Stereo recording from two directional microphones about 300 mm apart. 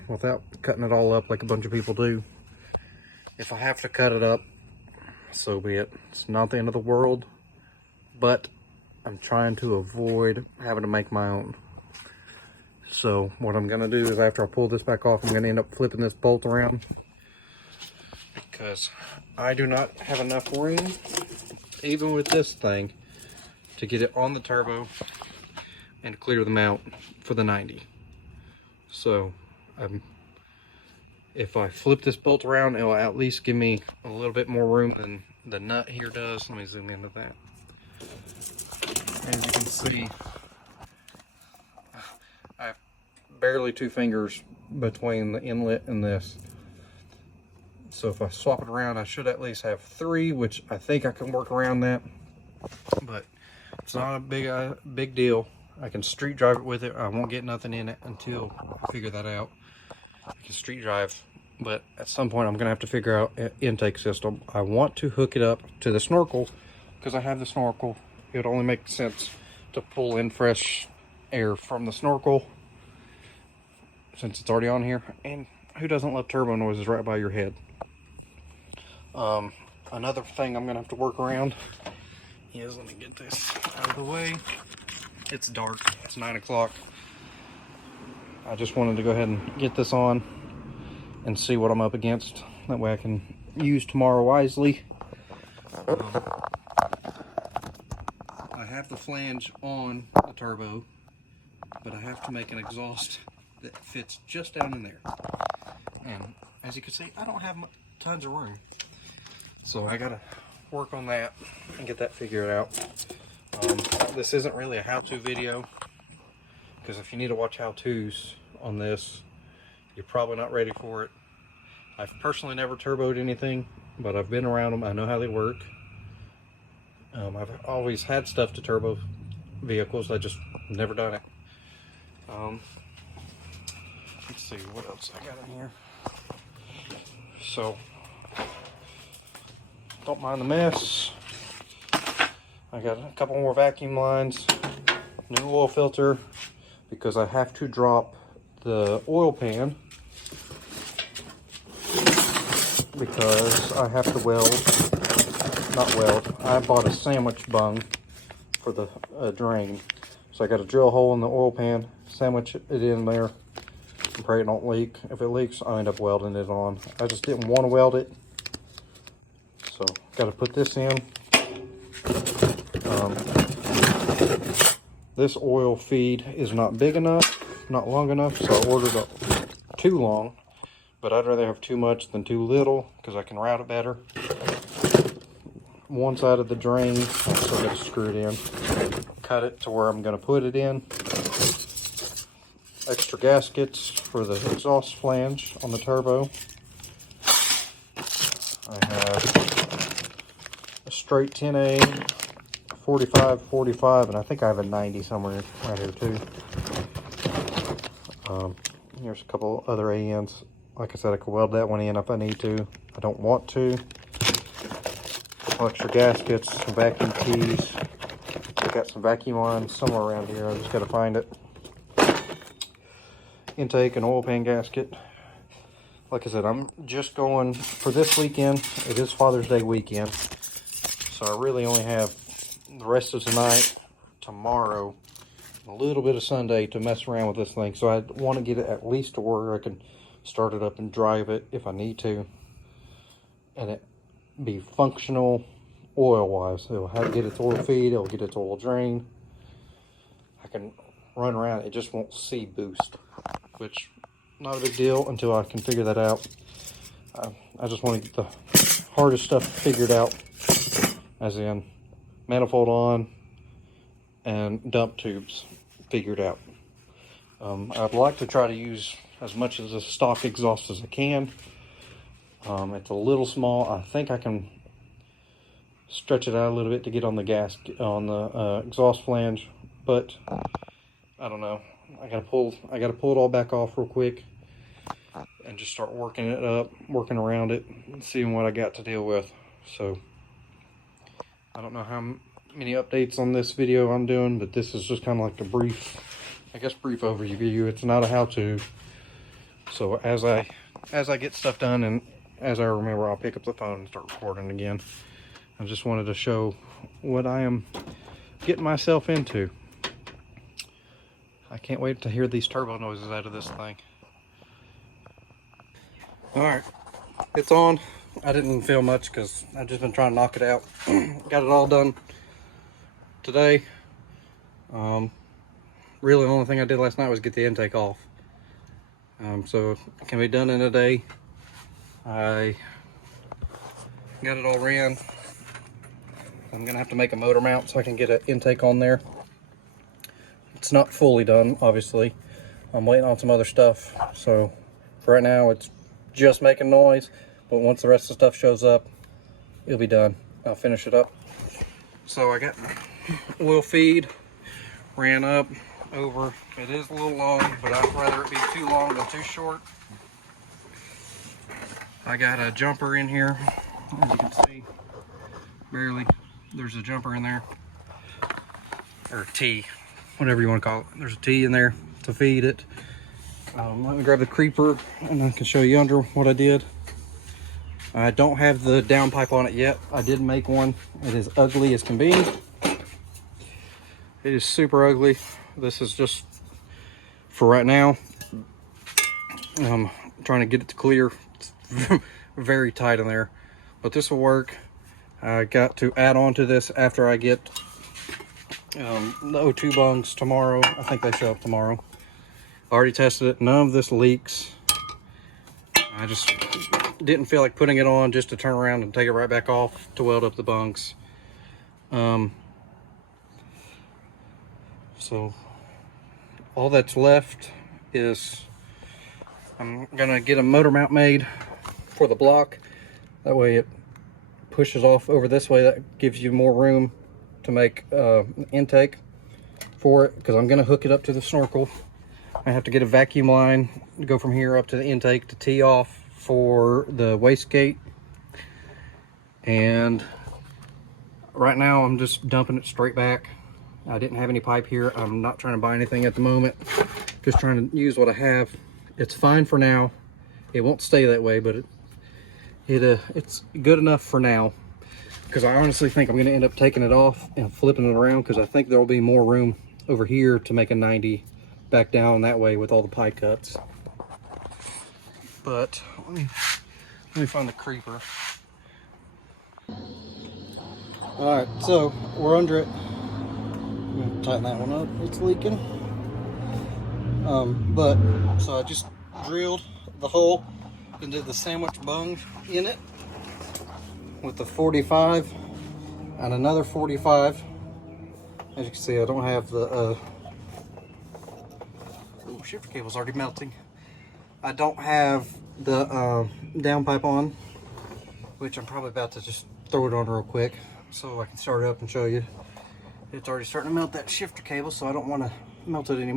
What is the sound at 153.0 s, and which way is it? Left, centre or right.
Speech, centre.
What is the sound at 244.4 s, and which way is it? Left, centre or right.
A man's voice, centre.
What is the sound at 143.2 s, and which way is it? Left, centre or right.
Speech, centre.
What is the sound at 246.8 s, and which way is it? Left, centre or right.
Speech, centre.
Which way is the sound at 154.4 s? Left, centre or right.
Centre.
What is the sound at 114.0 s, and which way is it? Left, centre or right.
Speech, centre.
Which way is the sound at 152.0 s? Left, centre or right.
Centre.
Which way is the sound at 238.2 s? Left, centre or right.
Centre.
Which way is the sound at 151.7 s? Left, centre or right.
Centre.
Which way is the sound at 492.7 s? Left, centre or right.
Centre.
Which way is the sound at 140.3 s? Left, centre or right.
Centre.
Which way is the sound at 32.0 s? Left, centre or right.
Centre.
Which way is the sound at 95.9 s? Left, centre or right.
Centre.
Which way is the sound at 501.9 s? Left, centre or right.
Centre.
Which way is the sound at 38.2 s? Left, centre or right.
Centre.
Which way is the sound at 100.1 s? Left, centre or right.
Centre.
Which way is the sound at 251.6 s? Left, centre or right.
Centre.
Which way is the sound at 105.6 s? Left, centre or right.
Centre.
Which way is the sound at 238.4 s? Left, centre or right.
Centre.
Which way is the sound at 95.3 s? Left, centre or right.
Centre.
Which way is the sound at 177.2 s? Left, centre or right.
Centre.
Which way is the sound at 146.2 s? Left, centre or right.
Centre.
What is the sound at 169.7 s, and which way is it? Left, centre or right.
Speech, centre.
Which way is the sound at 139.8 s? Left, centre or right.
Centre.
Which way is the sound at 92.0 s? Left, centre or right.
Centre.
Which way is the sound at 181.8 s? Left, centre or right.
Centre.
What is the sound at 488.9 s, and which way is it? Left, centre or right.
Speech, centre.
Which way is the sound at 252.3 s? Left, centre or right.
Centre.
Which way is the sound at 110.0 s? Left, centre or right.
Centre.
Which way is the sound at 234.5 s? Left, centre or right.
Centre.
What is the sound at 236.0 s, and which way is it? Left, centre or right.
Speech, centre.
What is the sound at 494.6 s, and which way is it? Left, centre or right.
Speech, centre.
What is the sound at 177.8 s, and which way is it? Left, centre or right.
Speech, centre.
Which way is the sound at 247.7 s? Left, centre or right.
Centre.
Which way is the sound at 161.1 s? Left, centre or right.
Centre.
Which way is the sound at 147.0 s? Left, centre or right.
Centre.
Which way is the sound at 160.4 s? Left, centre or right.
Centre.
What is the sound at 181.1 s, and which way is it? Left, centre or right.
Speech, centre.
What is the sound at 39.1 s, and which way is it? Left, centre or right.
Speech, centre.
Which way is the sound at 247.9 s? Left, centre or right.
Centre.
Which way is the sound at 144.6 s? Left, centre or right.
Centre.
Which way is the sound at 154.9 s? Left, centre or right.
Centre.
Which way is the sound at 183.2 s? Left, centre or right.
Centre.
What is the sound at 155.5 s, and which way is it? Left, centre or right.
Speech, centre.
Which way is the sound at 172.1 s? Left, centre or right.
Centre.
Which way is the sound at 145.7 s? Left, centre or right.
Centre.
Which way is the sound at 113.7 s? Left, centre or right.
Centre.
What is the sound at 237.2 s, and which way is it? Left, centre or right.
Speech, centre.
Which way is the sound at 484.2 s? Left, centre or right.
Centre.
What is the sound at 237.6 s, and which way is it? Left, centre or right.
Speech, right.